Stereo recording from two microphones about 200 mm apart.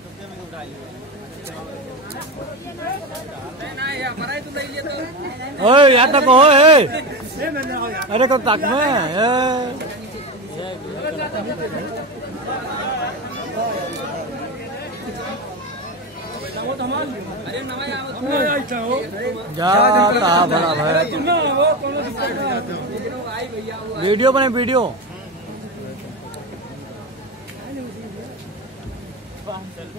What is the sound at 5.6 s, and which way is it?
Speech, 25° right (ahead or behind).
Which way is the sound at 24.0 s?
25° right (ahead or behind).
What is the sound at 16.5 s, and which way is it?
Chatter, 60° right (ahead or behind).